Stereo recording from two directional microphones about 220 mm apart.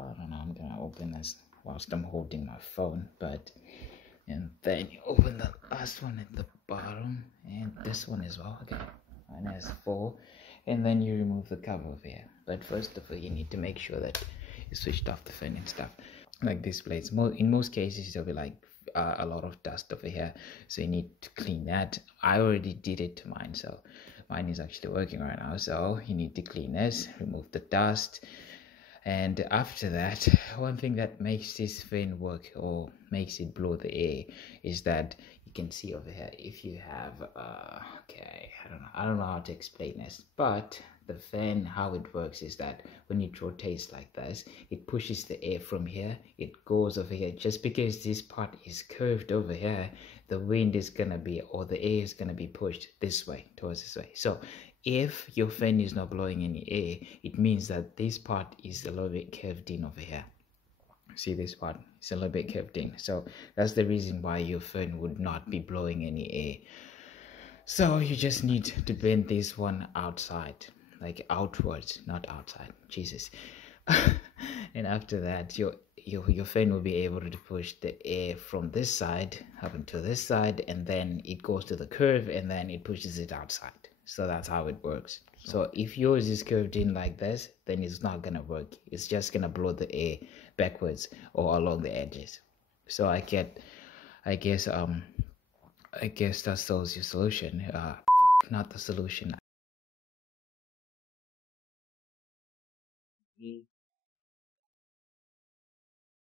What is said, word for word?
I don't know, I'm gonna open this whilst I'm holding my phone, but and then you open the last one at the bottom, and this one as well. Okay, one has four, and then you remove the cover over here. But first of all, you need to make sure that you switched off the fan and stuff. Like these plates, in most cases there'll be like uh, a lot of dust over here, so you need to clean that. I already did it to mine, so mine is actually working right now. So you need to clean this, remove the dust. And after that, one thing that makes this fan work or makes it blow the air is that you can see over here, if you have uh okay I don't know I don't know how to explain this, but the fan, how it works is that when it rotates like this, it pushes the air from here, it goes over here. Just because this part is curved over here, the wind is gonna be, or the air is gonna be pushed this way, towards this way. So if your fan is not blowing any air, it means that this part is a little bit curved in over here. See, this part is a little bit curved in, so that's the reason why your fan would not be blowing any air. So you just need to bend this one outside, like outwards, not outside, Jesus. And after that, your your your fan will be able to push the air from this side up into this side, and then it goes to the curve, and then it pushes it outside. So that's how it works. So if yours is curved in like this, then it's not gonna work. It's just gonna blow the air backwards or along the edges. So I get, I guess um, I guess that solves your solution. Uh, not the solution.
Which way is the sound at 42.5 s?
25° left (ahead or behind).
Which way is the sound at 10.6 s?
25° left (ahead or behind).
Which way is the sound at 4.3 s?
35° left (ahead or behind).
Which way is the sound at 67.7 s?
30° left (ahead or behind).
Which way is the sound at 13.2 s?
30° left (ahead or behind).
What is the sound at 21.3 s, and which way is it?
Speech, 45° left (ahead or behind).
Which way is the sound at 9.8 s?
10° left (ahead or behind).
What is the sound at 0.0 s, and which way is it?
Speech, 25° left (ahead or behind).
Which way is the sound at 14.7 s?
50° left (ahead or behind).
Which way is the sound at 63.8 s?
25° left (ahead or behind).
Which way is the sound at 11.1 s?
40° left (ahead or behind).